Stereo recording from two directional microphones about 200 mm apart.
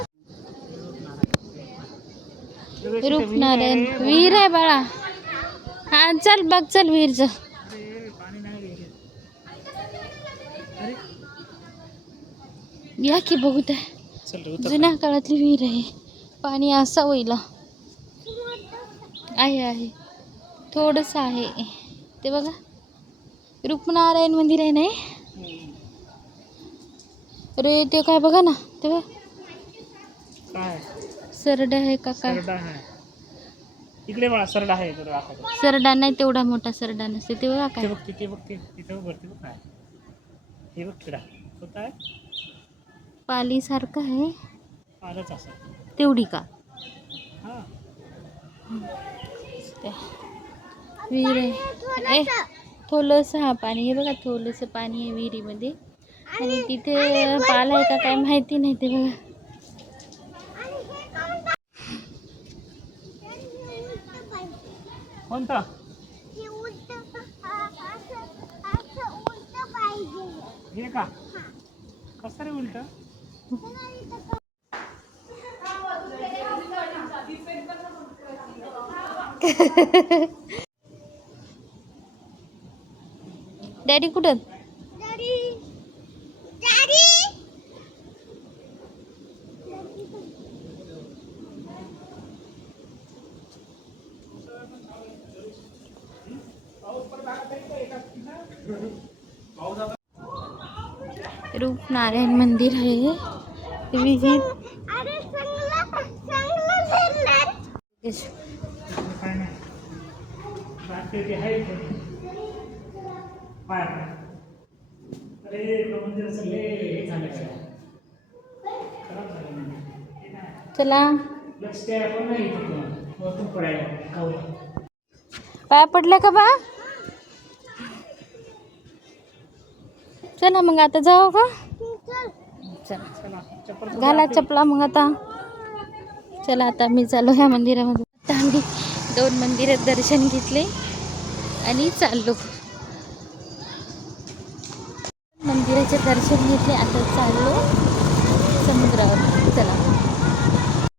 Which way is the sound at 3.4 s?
30° left (ahead or behind).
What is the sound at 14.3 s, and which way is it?
Speech, 35° left (ahead or behind).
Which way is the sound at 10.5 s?
55° left (ahead or behind).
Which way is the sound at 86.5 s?
40° left (ahead or behind).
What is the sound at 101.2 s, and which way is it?
A woman's voice, 10° left (ahead or behind).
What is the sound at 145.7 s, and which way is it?
Vehicle, 15° left (ahead or behind).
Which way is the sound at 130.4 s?
25° left (ahead or behind).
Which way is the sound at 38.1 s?
30° right (ahead or behind).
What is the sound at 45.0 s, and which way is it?
Speech, 35° right (ahead or behind).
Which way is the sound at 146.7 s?
20° left (ahead or behind).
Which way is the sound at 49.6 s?
15° left (ahead or behind).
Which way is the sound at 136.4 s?
25° left (ahead or behind).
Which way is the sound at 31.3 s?
10° left (ahead or behind).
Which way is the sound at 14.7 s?
15° left (ahead or behind).